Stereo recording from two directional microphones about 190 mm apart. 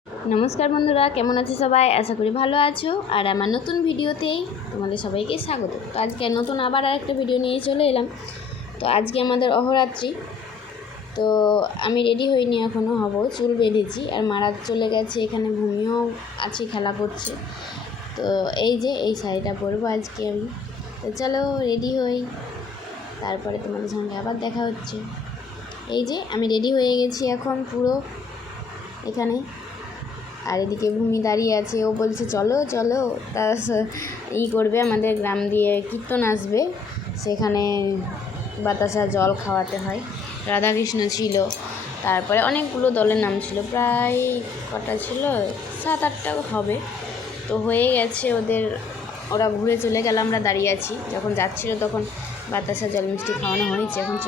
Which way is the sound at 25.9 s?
20° left (ahead or behind).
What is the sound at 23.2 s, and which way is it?
A woman's voice, 20° left (ahead or behind).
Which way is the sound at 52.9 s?
10° left (ahead or behind).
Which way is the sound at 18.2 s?
20° left (ahead or behind).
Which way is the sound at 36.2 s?
15° left (ahead or behind).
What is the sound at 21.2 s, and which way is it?
A woman's voice, 20° left (ahead or behind).